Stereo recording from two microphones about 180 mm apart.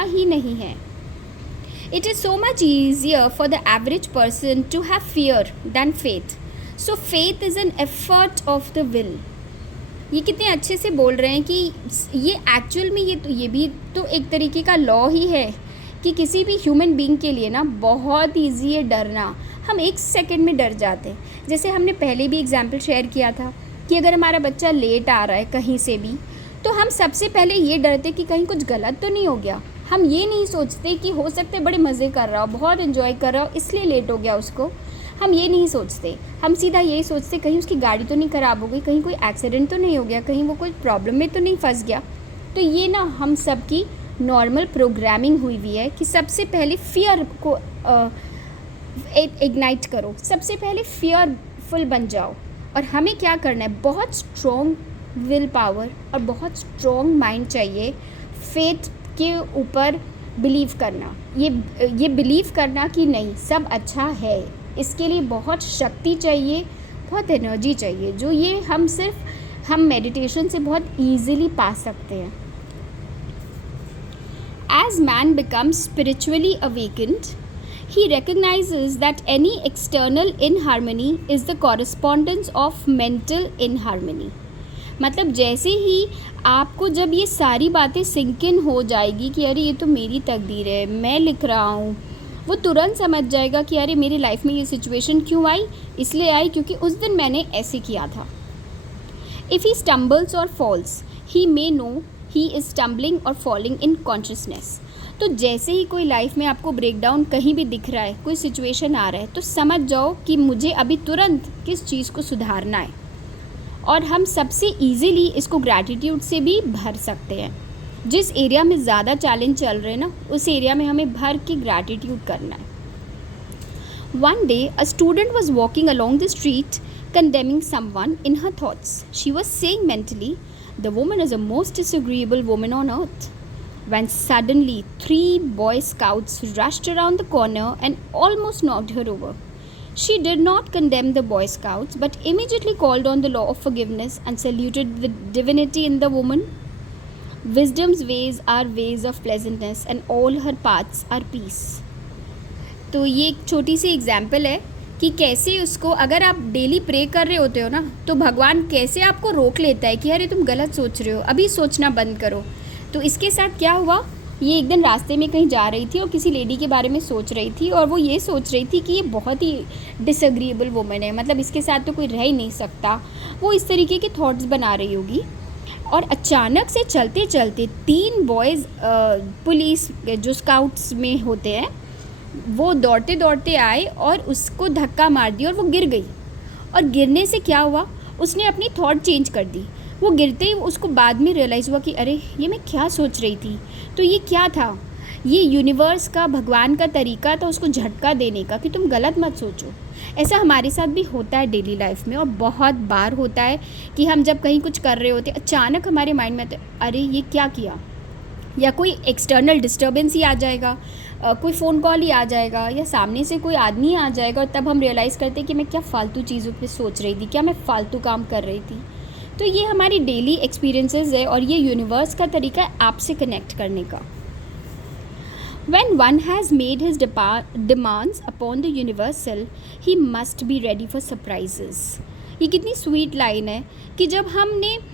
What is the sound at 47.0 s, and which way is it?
Speech, 30° right (ahead or behind).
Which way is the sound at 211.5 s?
40° right (ahead or behind).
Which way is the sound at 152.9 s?
40° right (ahead or behind).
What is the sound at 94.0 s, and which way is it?
A woman's voice, 35° right (ahead or behind).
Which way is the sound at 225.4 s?
35° right (ahead or behind).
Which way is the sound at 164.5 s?
30° right (ahead or behind).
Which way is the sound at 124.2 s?
40° right (ahead or behind).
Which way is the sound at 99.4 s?
30° right (ahead or behind).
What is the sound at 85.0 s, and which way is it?
A woman's voice, 35° right (ahead or behind).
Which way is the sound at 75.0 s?
35° right (ahead or behind).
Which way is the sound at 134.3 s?
40° right (ahead or behind).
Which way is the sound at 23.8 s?
40° right (ahead or behind).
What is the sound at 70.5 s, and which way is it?
A woman's voice, 30° right (ahead or behind).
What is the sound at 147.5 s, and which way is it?
A woman's voice, 35° right (ahead or behind).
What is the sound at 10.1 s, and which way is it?
A woman's voice, 45° right (ahead or behind).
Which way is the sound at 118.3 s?
40° right (ahead or behind).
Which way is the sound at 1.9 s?
45° right (ahead or behind).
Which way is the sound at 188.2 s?
40° right (ahead or behind).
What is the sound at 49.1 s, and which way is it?
A woman's voice, 45° right (ahead or behind).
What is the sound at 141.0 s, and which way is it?
A woman's voice, 35° right (ahead or behind).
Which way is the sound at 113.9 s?
35° right (ahead or behind).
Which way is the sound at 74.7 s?
30° right (ahead or behind).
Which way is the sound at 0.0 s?
40° right (ahead or behind).